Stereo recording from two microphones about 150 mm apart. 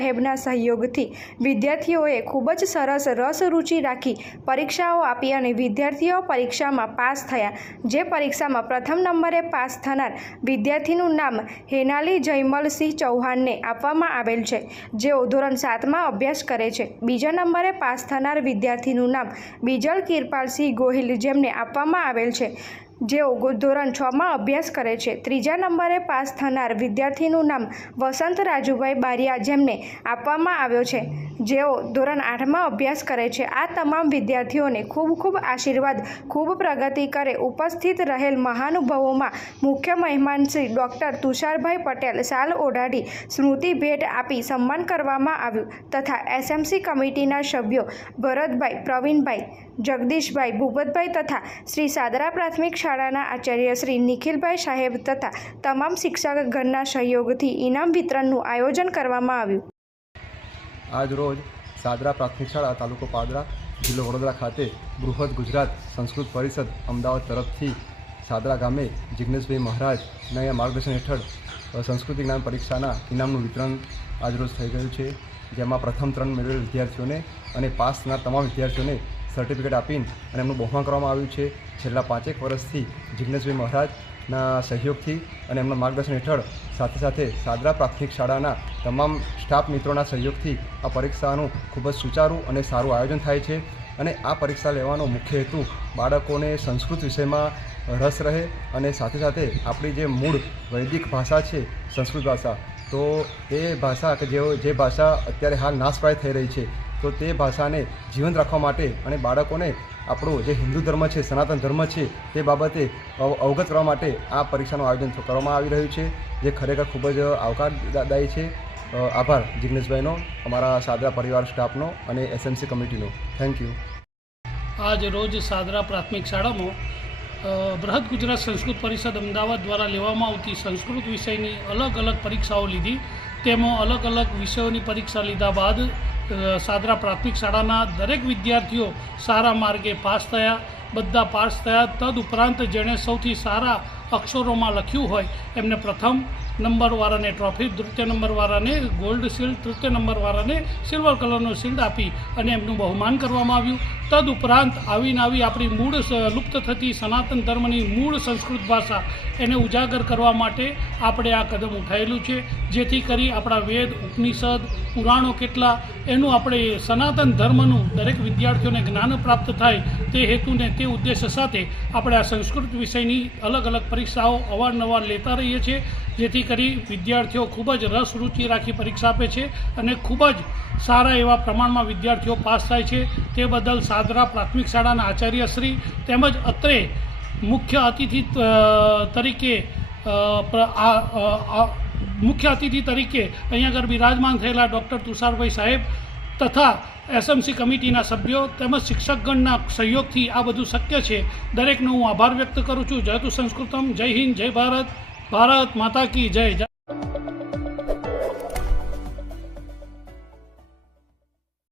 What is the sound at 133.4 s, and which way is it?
Speech, 35° left (ahead or behind).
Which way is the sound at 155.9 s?
35° left (ahead or behind).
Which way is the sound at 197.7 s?
5° left (ahead or behind).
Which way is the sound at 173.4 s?
40° left (ahead or behind).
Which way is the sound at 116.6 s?
15° left (ahead or behind).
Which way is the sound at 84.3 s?
15° left (ahead or behind).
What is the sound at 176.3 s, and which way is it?
A man's voice, 40° left (ahead or behind).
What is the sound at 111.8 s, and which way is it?
Speech, 40° left (ahead or behind).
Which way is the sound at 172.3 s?
10° left (ahead or behind).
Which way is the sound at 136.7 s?
40° left (ahead or behind).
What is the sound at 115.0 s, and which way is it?
Speech, 30° left (ahead or behind).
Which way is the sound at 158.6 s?
35° left (ahead or behind).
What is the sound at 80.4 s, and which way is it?
Speech, 10° left (ahead or behind).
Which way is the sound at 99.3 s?
40° left (ahead or behind).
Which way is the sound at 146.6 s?
40° left (ahead or behind).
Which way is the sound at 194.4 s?
10° left (ahead or behind).